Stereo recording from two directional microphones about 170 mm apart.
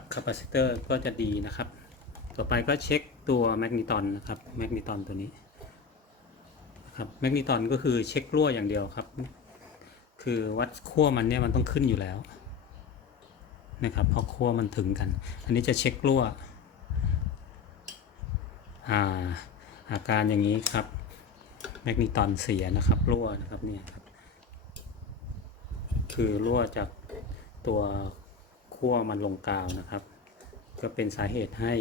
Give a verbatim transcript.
คาปาซิเตอร์ก็จะดีนะครับต่อไปก็เช็คตัวแมกนีตอนนะครับแมกนีตอนตัวนี้ครับแมกนีตอนก็คือเช็ครั่วอย่างเดียวครับคือวัดขั้วมันเนี่ยมันต้องขึ้นอยู่แล้วนะครับพอขั้วมันถึงกันอันนี้จะเช็ครั่วอ่าอาการอย่างนี้ครับแมกนีตอนเสียนะครับรั่วนะครับเนี่ยครับคือรั่วจากตัวขั้วมันลงกาวนะครับก็เป็นสาเหตุให้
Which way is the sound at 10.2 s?
80° left.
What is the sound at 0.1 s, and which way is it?
Speech, 80° left.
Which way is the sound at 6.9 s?
70° left (ahead or behind).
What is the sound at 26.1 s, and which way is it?
Speech, 90° left.